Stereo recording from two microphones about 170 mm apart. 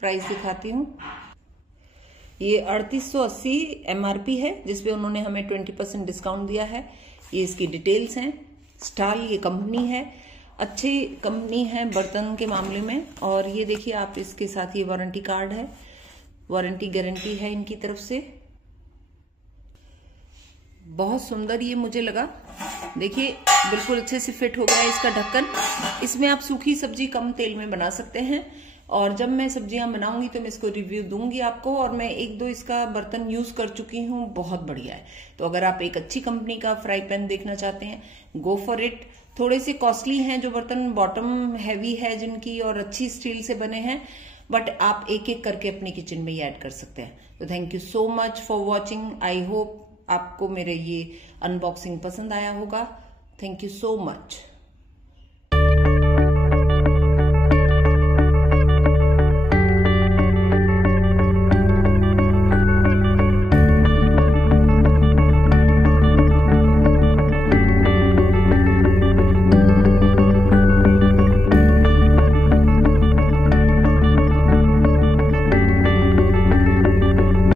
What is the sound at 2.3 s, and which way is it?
Speech, 35° right (ahead or behind).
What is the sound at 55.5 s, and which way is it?
Music, centre (ahead or behind).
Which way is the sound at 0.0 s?
40° right (ahead or behind).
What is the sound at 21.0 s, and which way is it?
A woman's voice, 55° right (ahead or behind).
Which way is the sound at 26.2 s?
55° right (ahead or behind).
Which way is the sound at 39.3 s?
45° right (ahead or behind).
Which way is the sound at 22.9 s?
55° right (ahead or behind).